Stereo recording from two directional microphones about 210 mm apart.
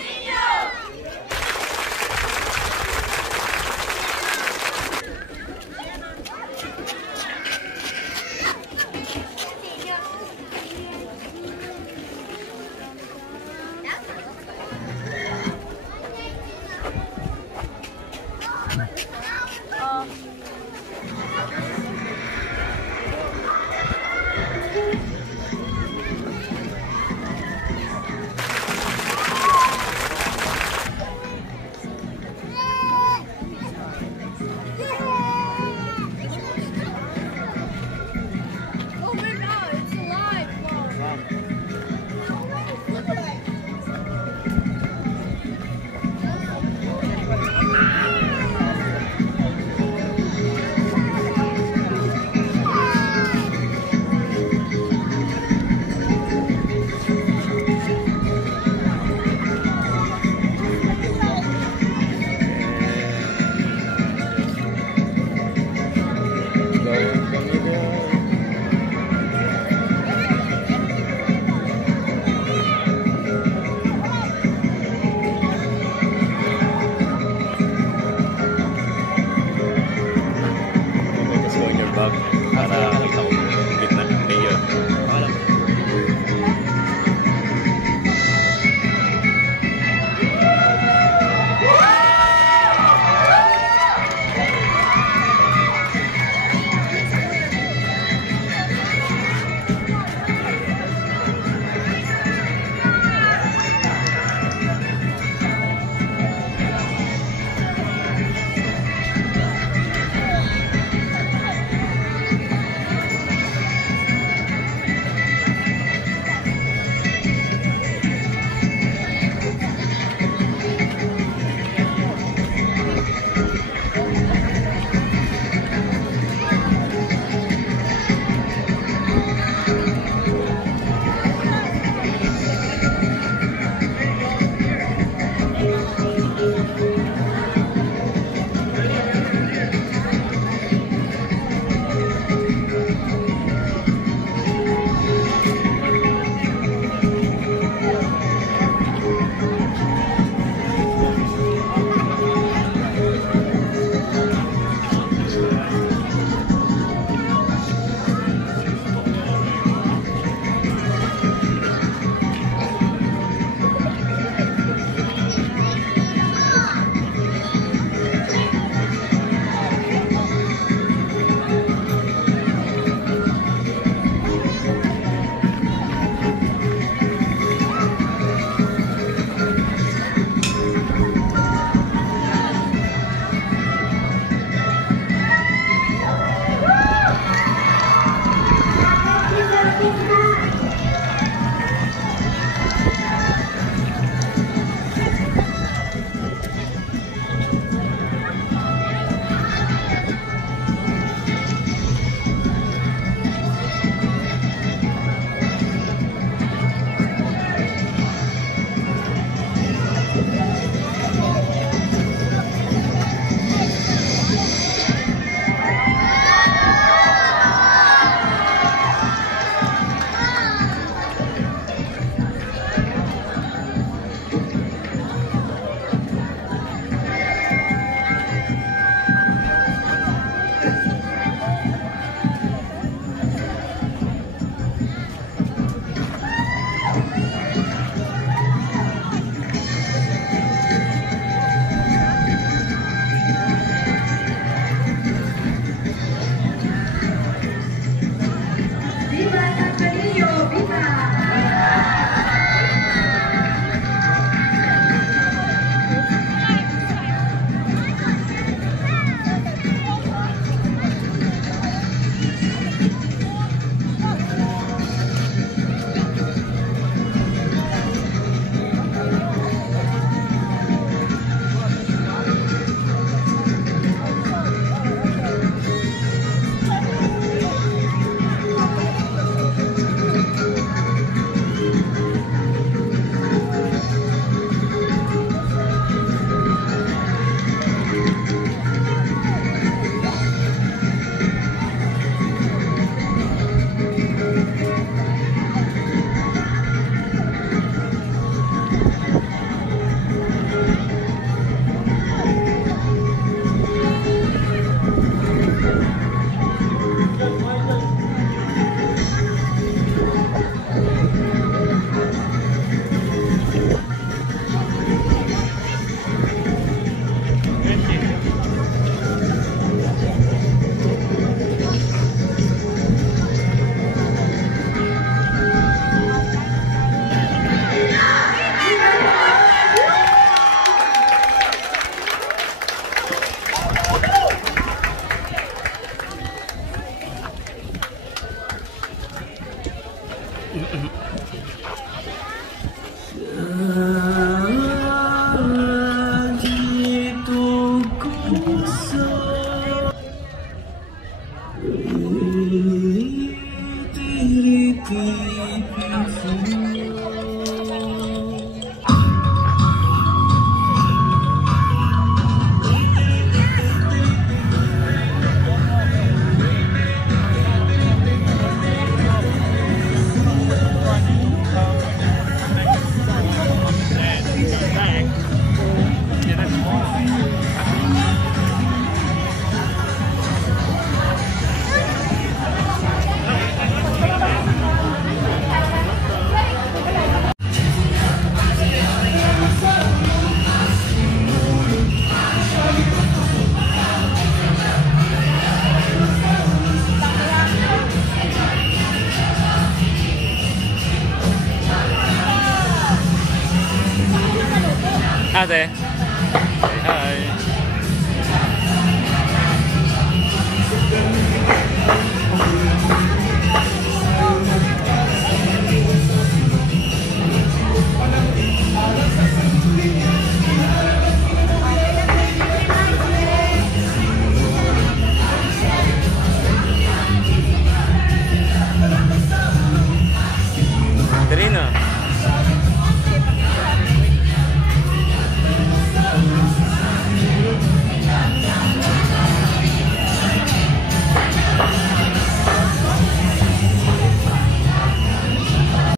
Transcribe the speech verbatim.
Ate. Say hi. Trina.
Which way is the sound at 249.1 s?
50° left (ahead or behind).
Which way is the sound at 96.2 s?
50° left (ahead or behind).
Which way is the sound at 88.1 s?
50° left (ahead or behind).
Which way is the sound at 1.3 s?
Centre (ahead or behind).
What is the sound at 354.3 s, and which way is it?
Music, 40° left (ahead or behind).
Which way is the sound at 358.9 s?
20° left (ahead or behind).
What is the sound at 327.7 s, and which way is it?
Music, 55° left (ahead or behind).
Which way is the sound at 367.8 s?
55° right (ahead or behind).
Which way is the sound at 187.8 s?
50° left (ahead or behind).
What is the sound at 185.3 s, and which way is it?
Music, 50° left (ahead or behind).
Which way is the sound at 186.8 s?
50° left (ahead or behind).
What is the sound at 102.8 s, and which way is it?
Music, 45° left (ahead or behind).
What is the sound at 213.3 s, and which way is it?
Music, 55° left (ahead or behind).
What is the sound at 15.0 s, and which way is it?
Music, 55° left (ahead or behind).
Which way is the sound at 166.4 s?
55° left (ahead or behind).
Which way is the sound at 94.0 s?
50° left (ahead or behind).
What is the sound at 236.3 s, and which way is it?
Music, 45° left (ahead or behind).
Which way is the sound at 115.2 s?
50° left (ahead or behind).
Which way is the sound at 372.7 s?
55° right (ahead or behind).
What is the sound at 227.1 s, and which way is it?
Music, 45° left (ahead or behind).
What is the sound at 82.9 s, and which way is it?
Music, 55° left (ahead or behind).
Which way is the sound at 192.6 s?
50° left (ahead or behind).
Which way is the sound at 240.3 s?
50° left (ahead or behind).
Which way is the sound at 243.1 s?
50° left (ahead or behind).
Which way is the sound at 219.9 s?
50° left (ahead or behind).